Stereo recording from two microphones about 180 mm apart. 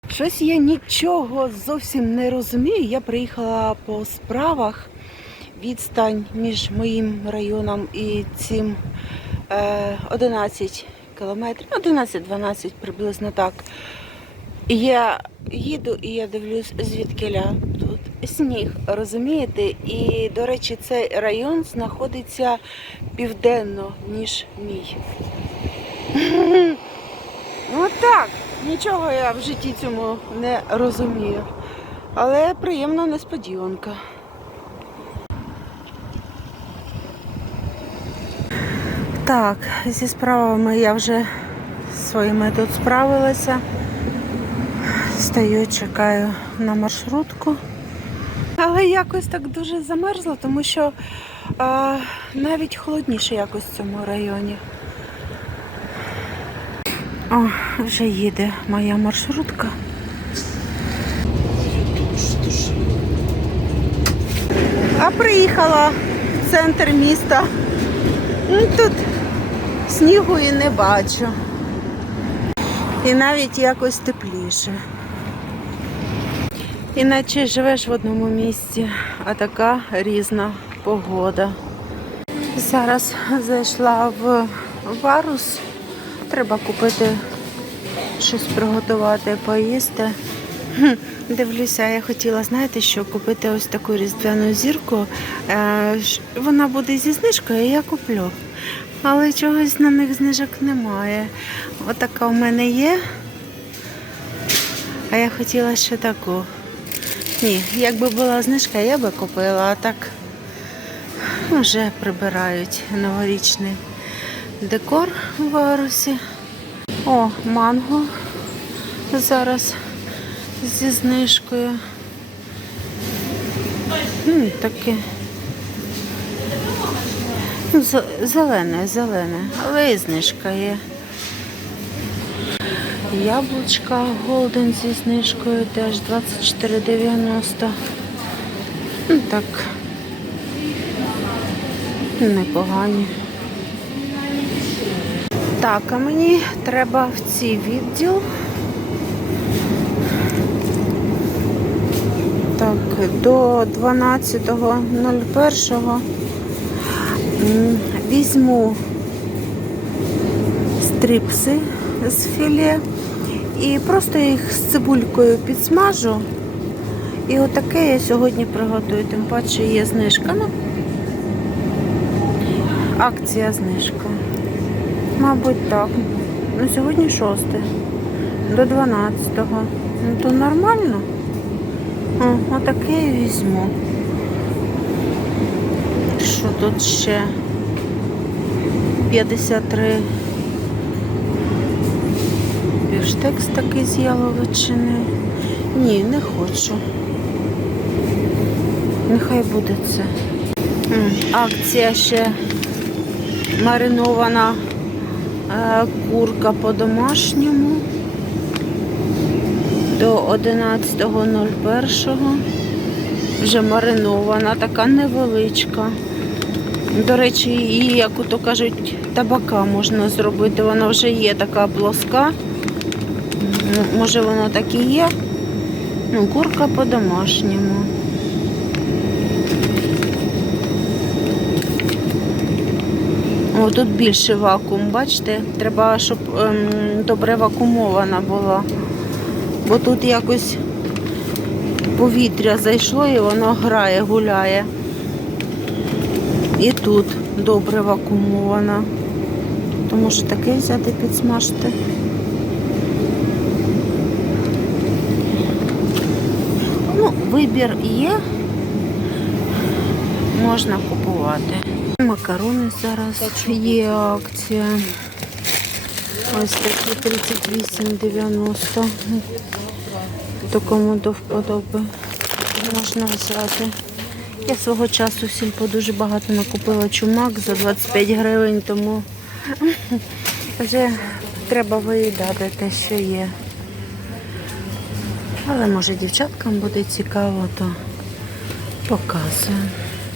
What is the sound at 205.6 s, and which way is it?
Speech, 10° left (ahead or behind).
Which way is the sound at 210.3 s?
5° left (ahead or behind).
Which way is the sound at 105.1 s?
5° left (ahead or behind).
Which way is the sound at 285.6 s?
15° left (ahead or behind).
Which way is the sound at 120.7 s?
10° left (ahead or behind).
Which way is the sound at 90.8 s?
5° left (ahead or behind).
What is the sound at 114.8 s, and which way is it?
Speech, 5° right (ahead or behind).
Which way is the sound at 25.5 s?
60° left (ahead or behind).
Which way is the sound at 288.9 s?
5° right (ahead or behind).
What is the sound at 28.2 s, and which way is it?
Speech, 80° left.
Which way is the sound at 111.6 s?
5° left (ahead or behind).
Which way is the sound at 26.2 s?
Centre (ahead or behind).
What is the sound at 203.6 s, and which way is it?
Speech, 10° left (ahead or behind).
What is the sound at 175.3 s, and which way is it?
Speech, 5° left (ahead or behind).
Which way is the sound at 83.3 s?
10° left (ahead or behind).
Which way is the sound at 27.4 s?
65° left (ahead or behind).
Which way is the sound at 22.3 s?
Centre (ahead or behind).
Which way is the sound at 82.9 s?
25° left (ahead or behind).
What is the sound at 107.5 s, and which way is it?
Speech, centre (ahead or behind).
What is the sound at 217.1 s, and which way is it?
Speech, 5° left (ahead or behind).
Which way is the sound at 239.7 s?
10° left (ahead or behind).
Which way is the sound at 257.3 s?
Centre (ahead or behind).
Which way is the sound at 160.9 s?
10° left (ahead or behind).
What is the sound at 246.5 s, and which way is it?
Speech, 10° left (ahead or behind).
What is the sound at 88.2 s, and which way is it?
Speech, 25° left (ahead or behind).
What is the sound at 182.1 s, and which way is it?
Speech, 5° left (ahead or behind).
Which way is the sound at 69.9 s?
15° left (ahead or behind).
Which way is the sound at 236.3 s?
5° left (ahead or behind).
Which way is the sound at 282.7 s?
15° left (ahead or behind).